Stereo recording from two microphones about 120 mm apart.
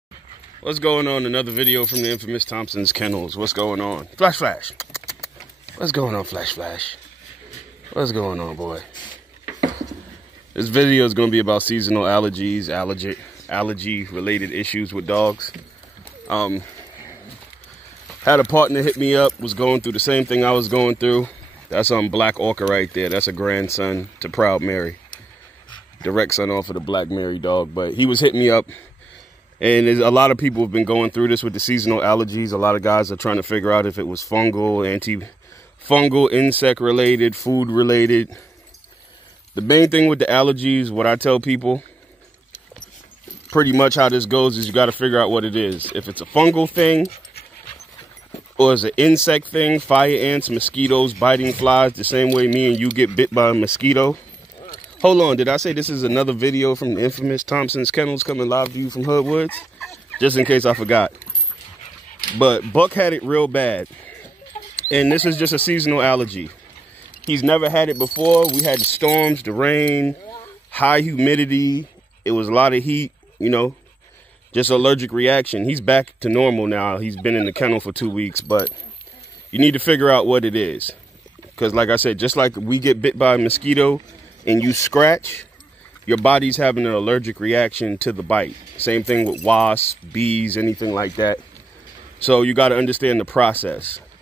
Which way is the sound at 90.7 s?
35° left (ahead or behind).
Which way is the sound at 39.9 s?
15° left (ahead or behind).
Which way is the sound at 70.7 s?
15° left (ahead or behind).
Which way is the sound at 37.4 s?
30° left (ahead or behind).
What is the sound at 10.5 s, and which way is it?
Speech, 10° left (ahead or behind).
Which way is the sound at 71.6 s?
35° left (ahead or behind).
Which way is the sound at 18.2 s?
20° left (ahead or behind).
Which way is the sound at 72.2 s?
15° left (ahead or behind).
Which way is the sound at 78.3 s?
20° left (ahead or behind).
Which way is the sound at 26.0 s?
15° left (ahead or behind).